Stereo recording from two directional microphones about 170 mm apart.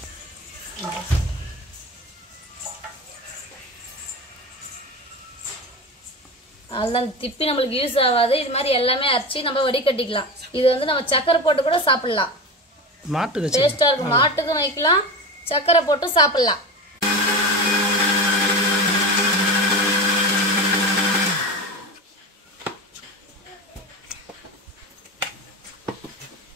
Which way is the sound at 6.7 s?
30° left (ahead or behind).